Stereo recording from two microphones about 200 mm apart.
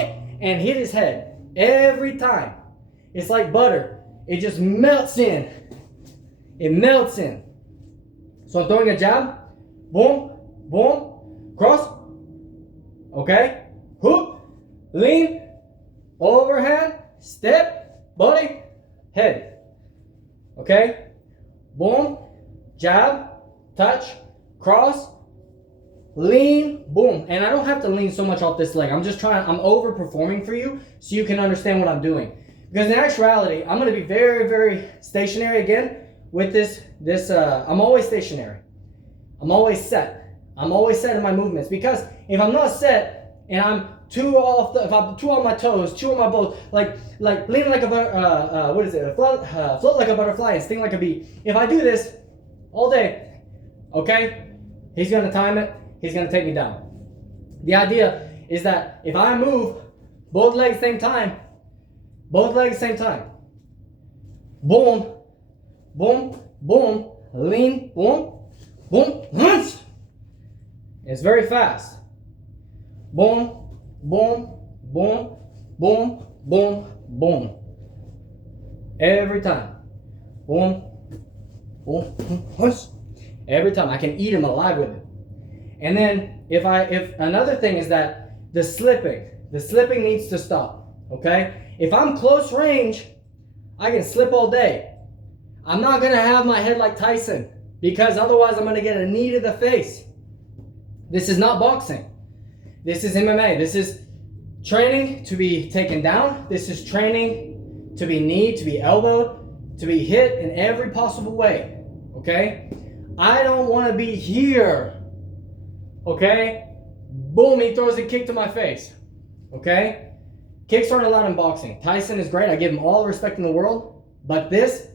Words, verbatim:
and hit his head every time. It's like butter. It just melts in. It melts in. So I'm throwing a jab. Boom, boom, cross. Okay. Hook, lean, overhand, step, body, head. Okay. Boom, jab, touch, cross, lean, boom. And I don't have to lean so much off this leg. I'm just trying, I'm overperforming for you so you can understand what I'm doing. Because in actuality, I'm going to be very, very stationary again with this, this, uh, I'm always stationary. I'm always set. I'm always set in my movements, because if I'm not set and I'm too off the, if I'm too on my toes, too on my both, like, like leaning like a, uh, uh, what is it? Float, uh, float like a butterfly and sting like a bee. If I do this all day, okay, he's going to time it. He's going to take me down. The idea is that if I move both legs same time, both legs same time, boom, boom, boom, lean, boom, boom, hunch. It's very fast. Boom, boom, boom, boom, boom, boom. Every time. Boom, boom, hunch. Every time. I can eat him alive with it. And then if I, if another thing is that the slipping, the slipping needs to stop, okay? If I'm close range, I can slip all day. I'm not gonna have my head like Tyson, because otherwise I'm gonna get a knee to the face. This is not boxing. This is M M A. This is training to be taken down. This is training to be kneed, to be elbowed, to be hit in every possible way, okay? I don't wanna be here. Okay, boom, he throws a kick to my face. Okay, kicks aren't allowed in boxing. Tyson is great, I give him all the respect in the world, but this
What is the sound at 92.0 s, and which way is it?
Speech, 20° left (ahead or behind).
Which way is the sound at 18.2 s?
20° left (ahead or behind).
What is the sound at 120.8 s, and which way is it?
Speech, 40° left (ahead or behind).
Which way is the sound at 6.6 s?
30° left (ahead or behind).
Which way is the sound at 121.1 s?
20° left (ahead or behind).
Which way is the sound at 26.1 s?
20° left (ahead or behind).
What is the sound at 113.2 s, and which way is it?
A man's voice, 20° left (ahead or behind).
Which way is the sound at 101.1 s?
25° left (ahead or behind).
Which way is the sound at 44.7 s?
25° left (ahead or behind).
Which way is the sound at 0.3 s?
30° left (ahead or behind).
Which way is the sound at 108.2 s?
20° left (ahead or behind).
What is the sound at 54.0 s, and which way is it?
Speech, 20° left (ahead or behind).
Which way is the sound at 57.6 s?
15° left (ahead or behind).